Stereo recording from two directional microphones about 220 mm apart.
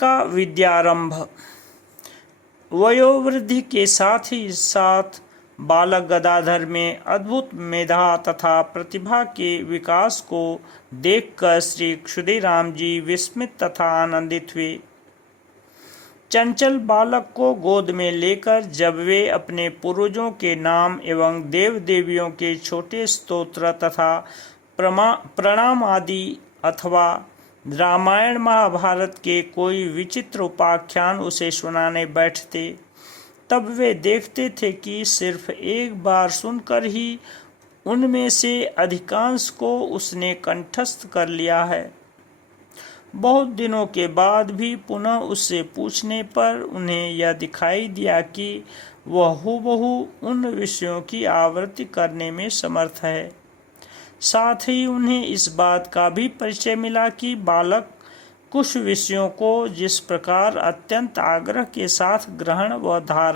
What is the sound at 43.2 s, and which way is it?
A man's voice, 20° left (ahead or behind).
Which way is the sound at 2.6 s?
15° left (ahead or behind).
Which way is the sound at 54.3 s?
20° left (ahead or behind).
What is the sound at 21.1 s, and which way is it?
Speech, 20° left (ahead or behind).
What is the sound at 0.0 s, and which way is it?
Speech, 15° left (ahead or behind).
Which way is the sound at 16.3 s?
20° left (ahead or behind).